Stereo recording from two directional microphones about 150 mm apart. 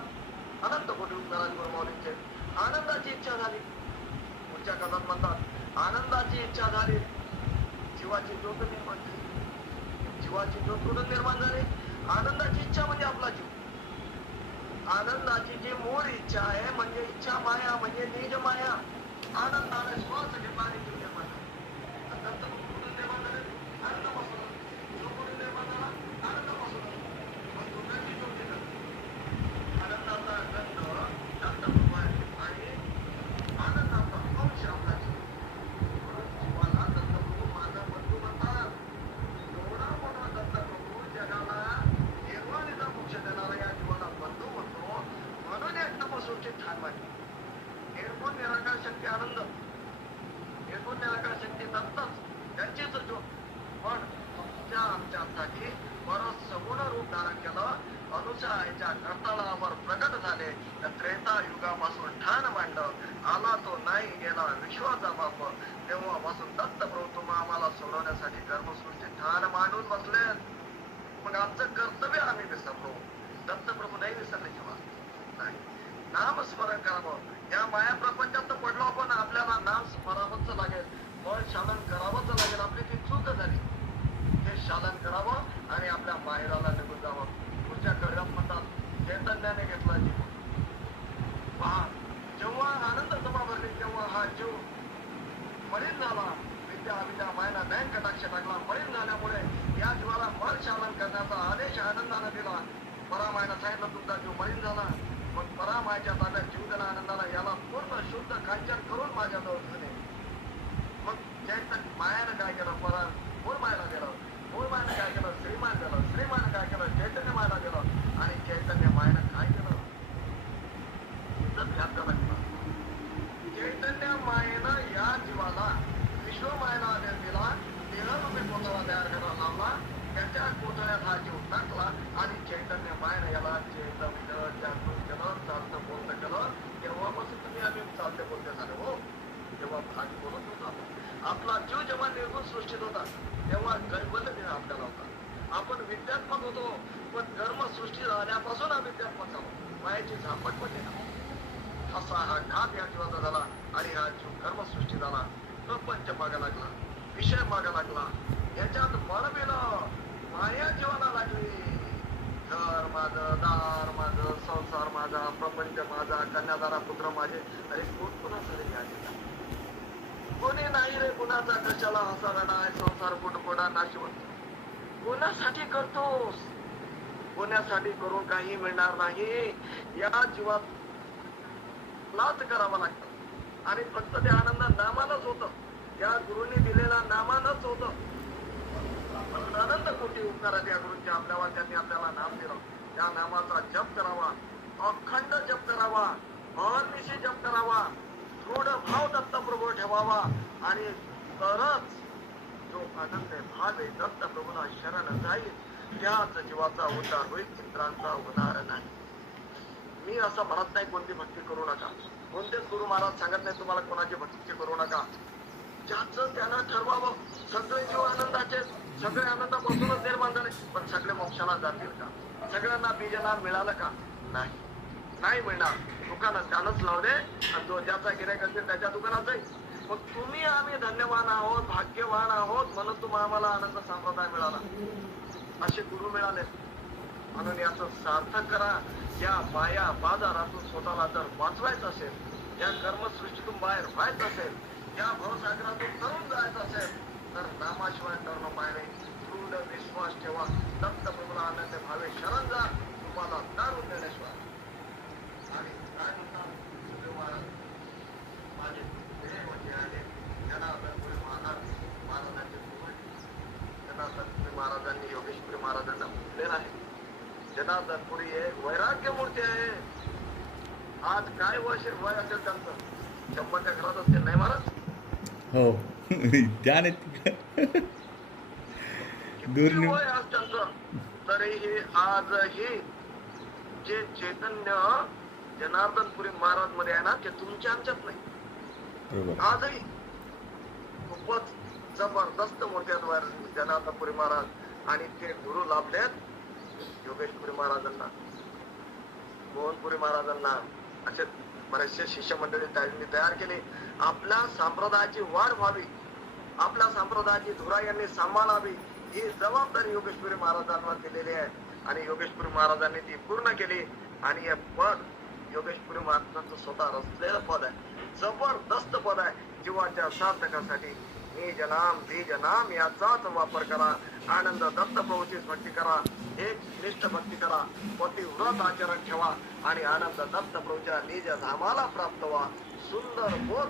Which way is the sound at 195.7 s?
15° left (ahead or behind).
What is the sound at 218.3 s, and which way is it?
Speech, 10° left (ahead or behind).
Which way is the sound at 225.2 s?
5° left (ahead or behind).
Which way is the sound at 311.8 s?
10° left (ahead or behind).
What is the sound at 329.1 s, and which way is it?
Speech, 10° left (ahead or behind).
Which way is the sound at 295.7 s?
15° left (ahead or behind).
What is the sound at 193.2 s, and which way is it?
Speech, 15° left (ahead or behind).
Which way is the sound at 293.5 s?
10° left (ahead or behind).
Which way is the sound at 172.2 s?
25° left (ahead or behind).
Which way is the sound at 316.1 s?
15° left (ahead or behind).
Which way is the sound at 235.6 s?
10° left (ahead or behind).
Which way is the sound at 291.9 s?
10° left (ahead or behind).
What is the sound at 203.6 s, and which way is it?
Speech, 15° left (ahead or behind).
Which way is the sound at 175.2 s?
10° left (ahead or behind).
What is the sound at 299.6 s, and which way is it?
Speech, 15° left (ahead or behind).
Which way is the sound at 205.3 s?
15° left (ahead or behind).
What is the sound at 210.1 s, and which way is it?
Speech, 15° left (ahead or behind).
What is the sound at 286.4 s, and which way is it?
Speech, 5° left (ahead or behind).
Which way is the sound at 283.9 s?
10° left (ahead or behind).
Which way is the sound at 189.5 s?
15° left (ahead or behind).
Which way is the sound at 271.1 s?
10° left (ahead or behind).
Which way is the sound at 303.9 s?
30° left (ahead or behind).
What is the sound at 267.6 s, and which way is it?
Speech, 15° left (ahead or behind).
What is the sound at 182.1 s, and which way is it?
Speech, 10° left (ahead or behind).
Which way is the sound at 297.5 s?
15° left (ahead or behind).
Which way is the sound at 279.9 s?
10° left (ahead or behind).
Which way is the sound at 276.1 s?
90° left.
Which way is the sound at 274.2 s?
Centre (ahead or behind).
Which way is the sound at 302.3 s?
20° left (ahead or behind).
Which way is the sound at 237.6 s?
10° left (ahead or behind).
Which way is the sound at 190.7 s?
15° left (ahead or behind).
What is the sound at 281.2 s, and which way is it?
Speech, 5° left (ahead or behind).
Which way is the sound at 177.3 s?
10° left (ahead or behind).